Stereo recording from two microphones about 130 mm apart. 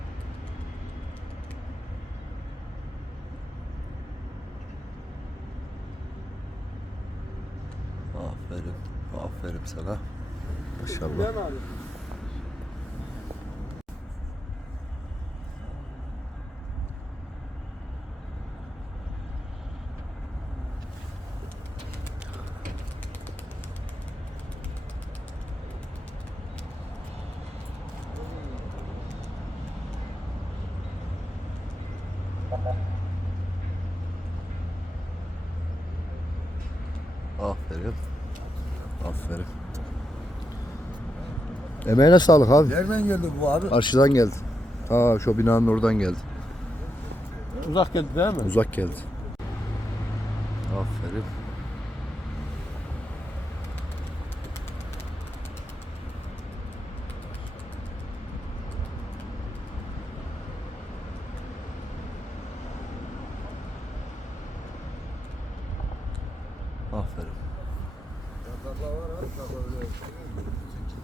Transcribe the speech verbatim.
Aferin, aferin sana. Maşallah. Aferin. Aferin. Emeğine sağlık abi. Nereden geldi bu abi? Karşıdan geldi. Ha şu binanın oradan geldi. Uzak geldi değil mi? Uzak geldi. Aferin. Aferin.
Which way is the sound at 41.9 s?
35° left (ahead or behind).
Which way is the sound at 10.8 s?
25° left (ahead or behind).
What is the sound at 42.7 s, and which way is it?
Speech, 10° left (ahead or behind).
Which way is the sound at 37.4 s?
Centre (ahead or behind).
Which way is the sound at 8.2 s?
Centre (ahead or behind).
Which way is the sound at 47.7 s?
35° left (ahead or behind).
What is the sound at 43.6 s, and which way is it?
Speech, 40° left (ahead or behind).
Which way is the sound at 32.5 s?
25° right (ahead or behind).